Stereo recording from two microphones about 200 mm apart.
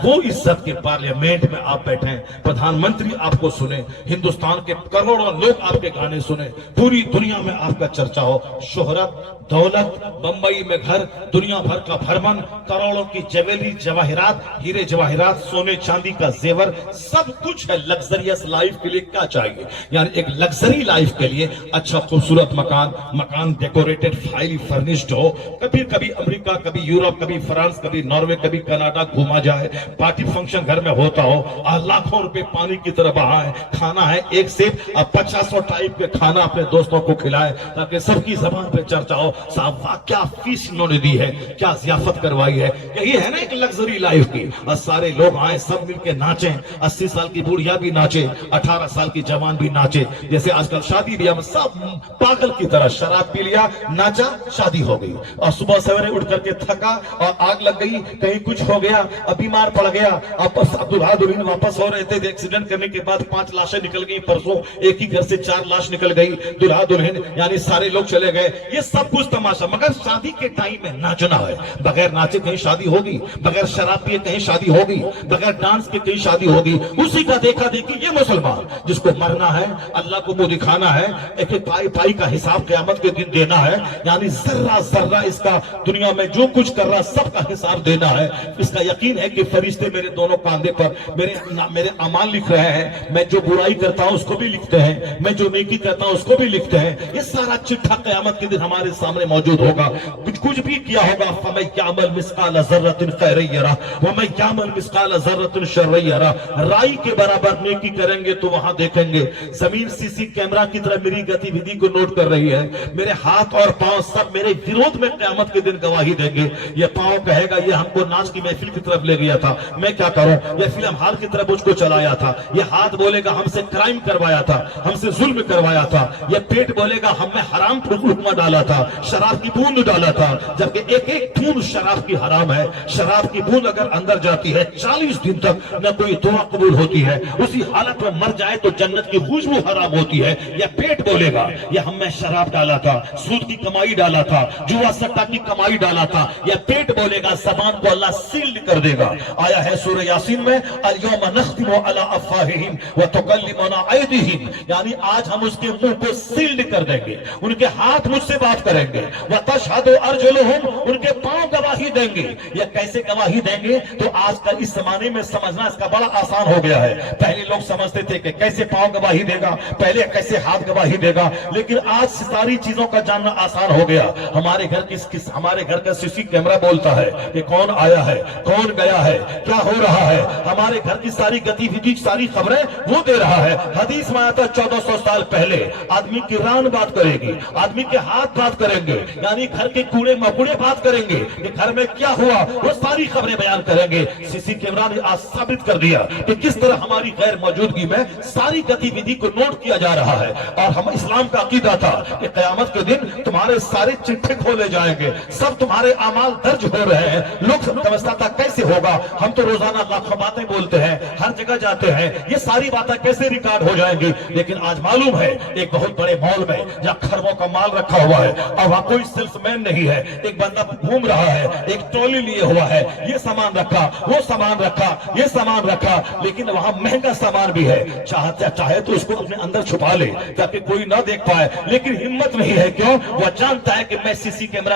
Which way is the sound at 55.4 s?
35° left (ahead or behind).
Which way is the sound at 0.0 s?
30° left (ahead or behind).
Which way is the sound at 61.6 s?
35° left (ahead or behind).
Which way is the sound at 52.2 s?
35° left (ahead or behind).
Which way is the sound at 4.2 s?
30° left (ahead or behind).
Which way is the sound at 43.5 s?
35° left (ahead or behind).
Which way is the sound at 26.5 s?
35° left (ahead or behind).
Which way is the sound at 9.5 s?
30° left (ahead or behind).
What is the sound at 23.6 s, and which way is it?
A man's voice, 35° left (ahead or behind).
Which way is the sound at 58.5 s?
20° left (ahead or behind).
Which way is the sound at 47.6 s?
30° left (ahead or behind).